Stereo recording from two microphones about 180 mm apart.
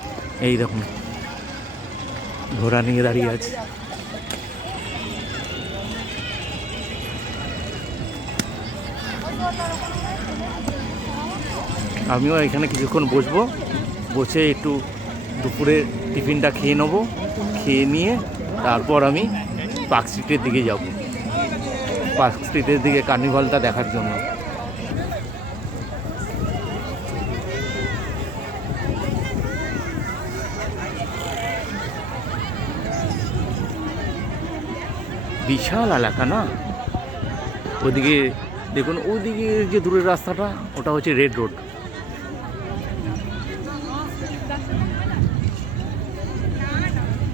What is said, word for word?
এই দেখুন ঘোড়া নিয়ে দাঁড়িয়ে আছে। আমিও এখানে কিছুক্ষণ বসবো, বসে একটু দুপুরে টিফিনটা খেয়ে নেবো, খেয়ে নিয়ে তারপর আমি পার্ক স্ট্রিটের দিকে যাব, পার্ক স্ট্রিটের দিকে কার্নিভালটা দেখার জন্য। বিশাল এলাকা না, ওদিকে দেখুন, ওদিকে যে দূরের রাস্তাটা ওটা হচ্ছে রেড রোড।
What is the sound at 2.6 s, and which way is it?
Speech, 15° left (ahead or behind).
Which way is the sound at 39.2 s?
40° left (ahead or behind).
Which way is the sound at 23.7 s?
15° right (ahead or behind).